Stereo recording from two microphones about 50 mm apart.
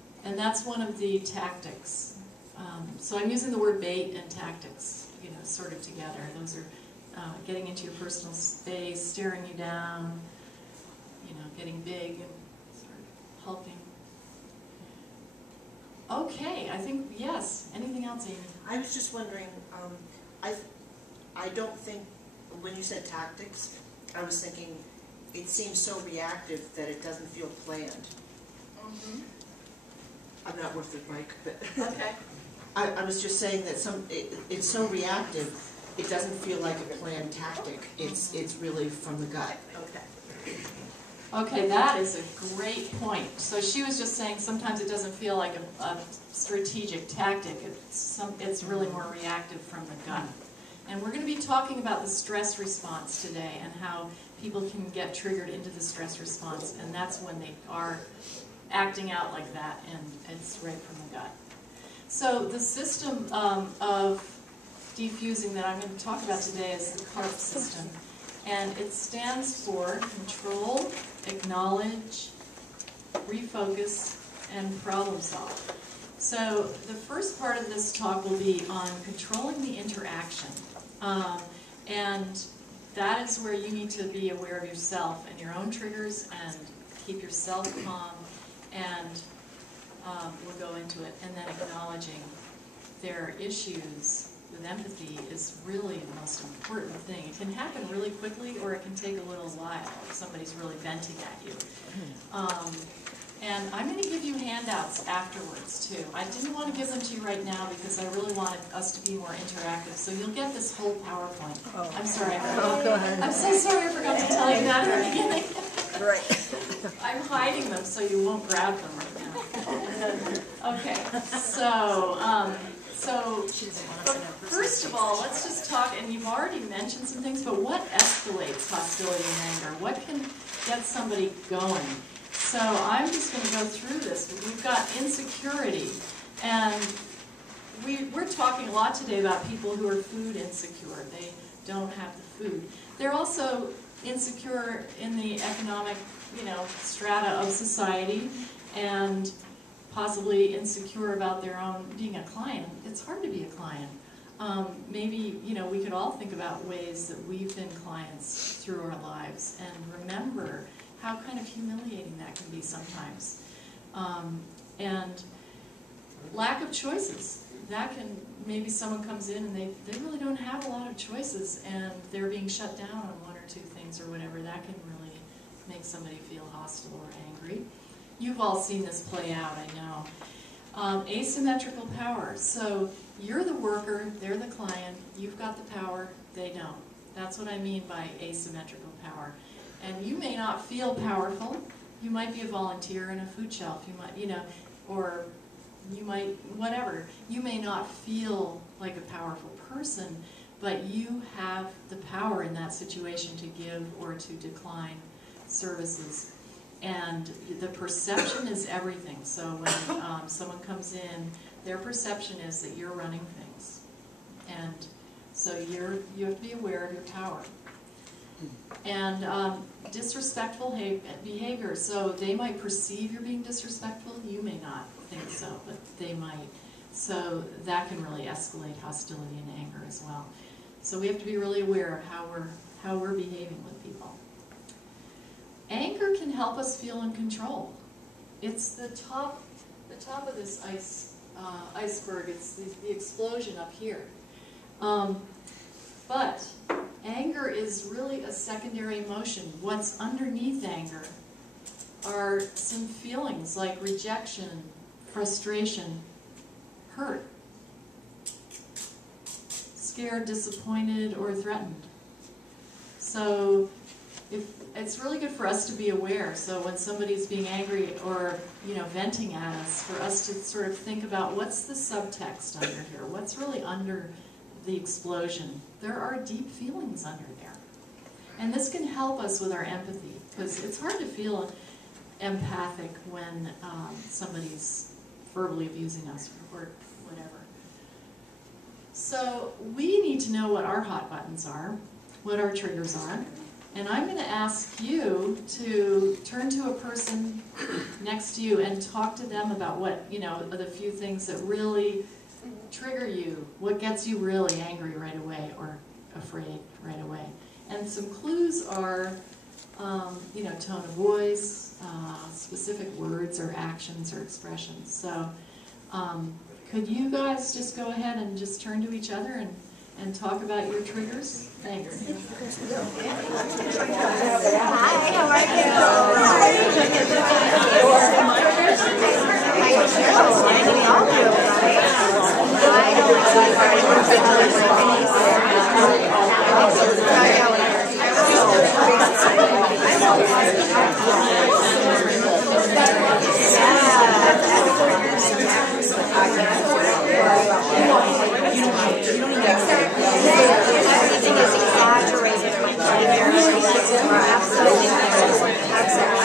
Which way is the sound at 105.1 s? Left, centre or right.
Centre.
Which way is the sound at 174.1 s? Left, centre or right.
Centre.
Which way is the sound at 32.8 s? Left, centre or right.
Centre.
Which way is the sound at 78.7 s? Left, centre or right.
Centre.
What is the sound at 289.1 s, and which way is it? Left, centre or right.
A woman's voice, centre.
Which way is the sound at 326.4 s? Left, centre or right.
Left.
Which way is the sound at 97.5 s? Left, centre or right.
Centre.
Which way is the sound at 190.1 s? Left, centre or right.
Centre.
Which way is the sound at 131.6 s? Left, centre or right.
Centre.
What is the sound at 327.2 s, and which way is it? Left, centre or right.
Speech, left.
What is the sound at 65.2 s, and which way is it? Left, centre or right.
A woman's voice, centre.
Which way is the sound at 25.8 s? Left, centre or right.
Left.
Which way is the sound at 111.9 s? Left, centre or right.
Centre.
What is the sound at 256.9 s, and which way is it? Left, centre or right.
A woman's voice, centre.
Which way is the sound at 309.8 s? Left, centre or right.
Centre.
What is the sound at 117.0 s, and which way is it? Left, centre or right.
A woman's voice, centre.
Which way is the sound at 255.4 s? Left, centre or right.
Centre.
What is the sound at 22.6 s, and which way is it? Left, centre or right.
A woman's voice, left.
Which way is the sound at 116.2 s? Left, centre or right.
Centre.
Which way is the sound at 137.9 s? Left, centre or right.
Centre.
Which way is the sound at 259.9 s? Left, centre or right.
Centre.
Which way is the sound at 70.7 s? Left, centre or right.
Left.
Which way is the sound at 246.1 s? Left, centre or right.
Centre.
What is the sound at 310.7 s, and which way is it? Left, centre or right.
A woman's voice, centre.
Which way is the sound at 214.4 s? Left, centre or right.
Centre.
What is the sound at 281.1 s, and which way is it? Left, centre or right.
A woman's voice, centre.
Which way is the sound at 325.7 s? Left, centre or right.
Left.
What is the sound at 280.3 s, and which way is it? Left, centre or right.
A woman's voice, centre.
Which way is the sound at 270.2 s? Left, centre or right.
Centre.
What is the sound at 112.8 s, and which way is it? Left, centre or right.
A woman's voice, left.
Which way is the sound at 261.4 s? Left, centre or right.
Centre.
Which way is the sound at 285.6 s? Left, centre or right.
Centre.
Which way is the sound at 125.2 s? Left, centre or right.
Centre.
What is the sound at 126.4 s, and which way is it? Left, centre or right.
A woman's voice, centre.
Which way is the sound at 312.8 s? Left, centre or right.
Centre.